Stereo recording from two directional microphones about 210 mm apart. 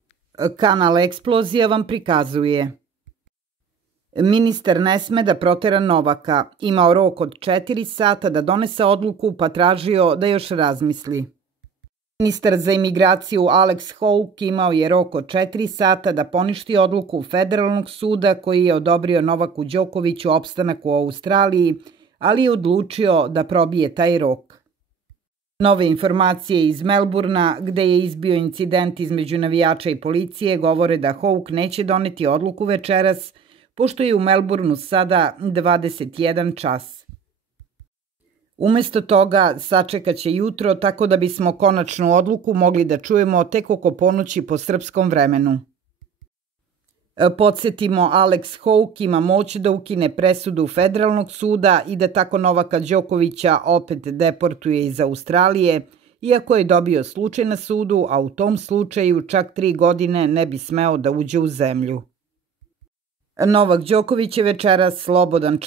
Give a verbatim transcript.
Kanal eksplozija vam prikazuje. Ministar ne sme da protera Novaka. Imao rok od četiri sata da donese odluku, pa tražio da još razmisli. Ministar za imigraciju Alex Houck imao je rok od četiri sata da poništi odluku Federalnog suda koji je odobrio Novaku Đokoviću opstanak u Australiji, ali je odlučio da probije taj rok. Nove informacije iz Melburna, gde je izbio incident između navijača i policije, govore da Houck neće doneti odluku večeras, pošto je u Melburnu sada dvadeset jedan čas. Umesto toga sačekat će jutro, tako da bismo konačnu odluku mogli da čujemo tek oko ponoći po srpskom vremenu. Podsjetimo, Alex Houck ima moć da ukine presudu Federalnog suda i da tako Novaka Đokovića opet deportuje iz Australije, iako je dobio slučaj na sudu, a u tom slučaju čak tri godine ne bi smeo da uđe u zemlju. Novak Đoković je večeras slobodan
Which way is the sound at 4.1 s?
20° right (ahead or behind).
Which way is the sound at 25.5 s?
25° right (ahead or behind).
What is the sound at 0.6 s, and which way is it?
Speech, 20° right (ahead or behind).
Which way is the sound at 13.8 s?
20° right (ahead or behind).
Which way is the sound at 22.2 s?
25° right (ahead or behind).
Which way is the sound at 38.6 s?
25° right (ahead or behind).